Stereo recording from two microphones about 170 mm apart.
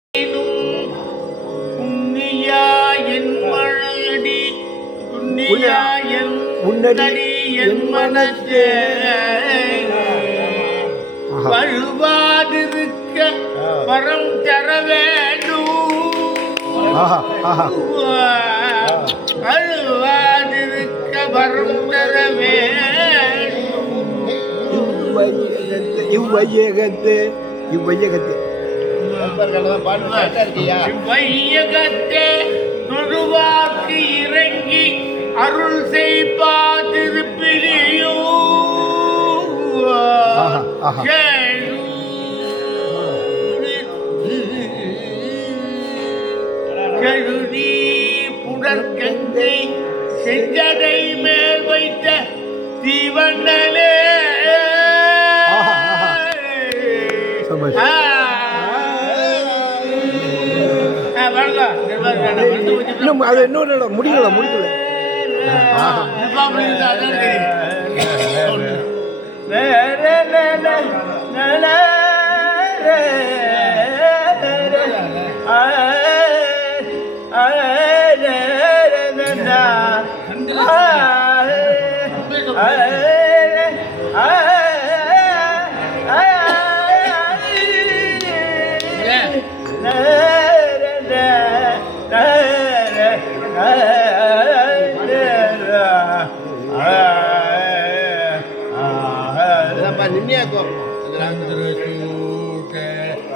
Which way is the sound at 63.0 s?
25° right (ahead or behind).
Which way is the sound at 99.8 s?
65° left (ahead or behind).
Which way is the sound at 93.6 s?
15° left (ahead or behind).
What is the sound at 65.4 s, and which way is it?
Music, 50° left (ahead or behind).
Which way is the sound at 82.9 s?
15° left (ahead or behind).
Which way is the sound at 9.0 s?
5° left (ahead or behind).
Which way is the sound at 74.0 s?
15° left (ahead or behind).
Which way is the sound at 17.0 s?
25° right (ahead or behind).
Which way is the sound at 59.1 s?
35° left (ahead or behind).